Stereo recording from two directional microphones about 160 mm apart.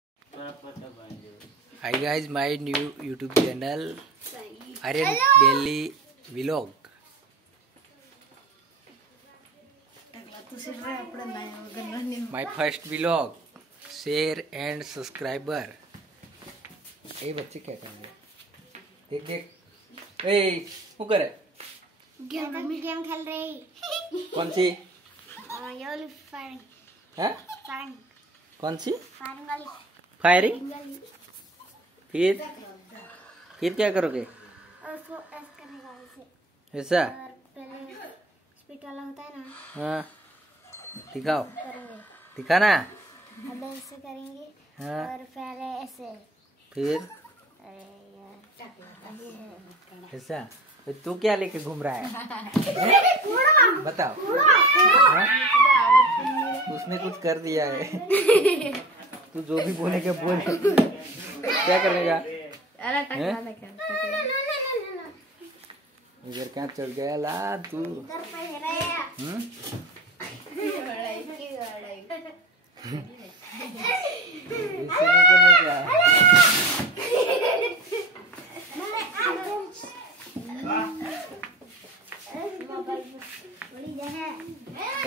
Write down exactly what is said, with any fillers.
Hi guys, my new YouTube channel Aryan Daily Vlog. My first vlog. Share and subscriber. ए बच्चे क्या कर रहे हैं? देख देख। ए वो कर गेम गेम खेल रहे। कौन सी? ये वाली फायरिंग। हैं? फायरिंग। कौन सी? फायरिंग वाली। फायरिंग? फिर फिर क्या करोगे? उसको एस करेगा ऐसे। ऐसा? पहले स्पीड वाला होता है ना? हाँ। दिखाओ। दिखाना? अब ऐसे करेंगे। हाँ। और पहले ऐसे। फिर? ऐसा? तू क्या लेके घूम रहा है? बताओ। उसने कुछ कर दिया है। तू जो भी बोलेगा बोल। क्या करेगा? इधर क्या चढ़ गया ला तू?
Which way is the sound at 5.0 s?
15° left (ahead or behind).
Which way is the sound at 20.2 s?
35° right (ahead or behind).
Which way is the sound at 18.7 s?
40° right (ahead or behind).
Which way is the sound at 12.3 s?
10° right (ahead or behind).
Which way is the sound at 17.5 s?
45° right (ahead or behind).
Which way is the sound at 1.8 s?
Centre (ahead or behind).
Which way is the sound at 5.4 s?
Centre (ahead or behind).